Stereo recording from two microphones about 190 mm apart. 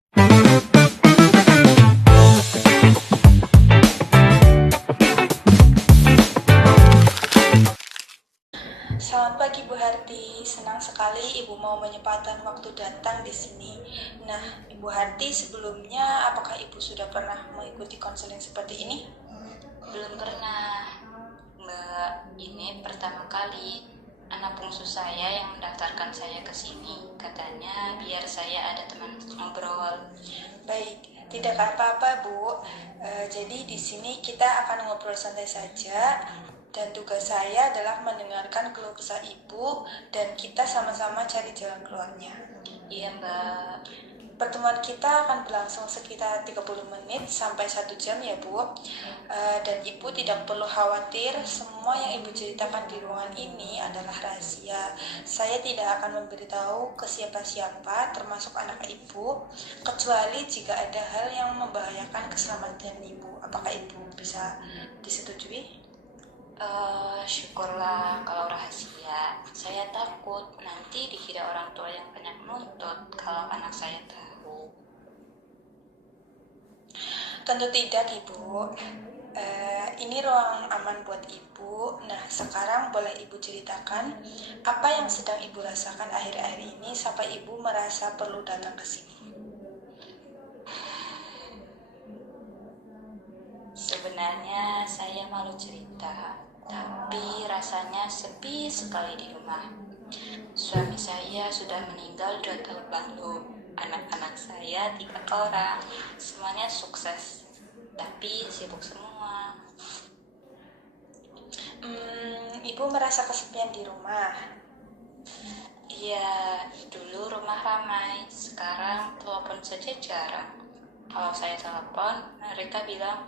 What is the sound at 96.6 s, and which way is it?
A woman's voice, 30° right (ahead or behind).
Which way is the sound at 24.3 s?
30° right (ahead or behind).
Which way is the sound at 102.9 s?
30° right (ahead or behind).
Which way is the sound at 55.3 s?
30° right (ahead or behind).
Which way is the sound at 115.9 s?
30° right (ahead or behind).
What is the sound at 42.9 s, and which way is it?
A woman's voice, 30° right (ahead or behind).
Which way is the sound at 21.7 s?
30° right (ahead or behind).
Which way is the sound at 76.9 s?
30° right (ahead or behind).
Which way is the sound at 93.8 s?
30° right (ahead or behind).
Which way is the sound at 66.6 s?
30° right (ahead or behind).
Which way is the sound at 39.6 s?
25° right (ahead or behind).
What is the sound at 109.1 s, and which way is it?
Speech, 30° right (ahead or behind).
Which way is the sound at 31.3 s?
30° right (ahead or behind).